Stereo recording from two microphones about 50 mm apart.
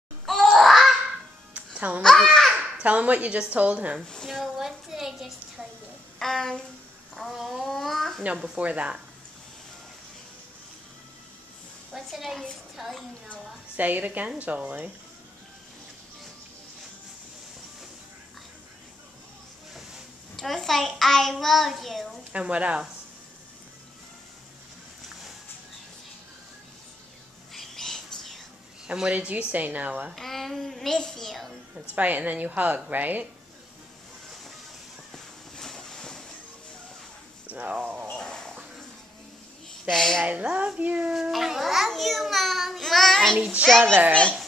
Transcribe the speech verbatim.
Tell him, what you, tell him what you just told him. No, what did I just tell you? Um, oh. No, before that. What did I just tell you, Noah? Say it again, Jolie. Just like, I love you. And what else? And what did you say, Noah? I um, miss you. That's right, and then you hug, right? Oh. Say, I love you. I love you, Mommy. And each other.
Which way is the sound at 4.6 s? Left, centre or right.
Centre.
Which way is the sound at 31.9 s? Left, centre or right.
Right.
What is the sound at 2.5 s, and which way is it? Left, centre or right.
Speech, right.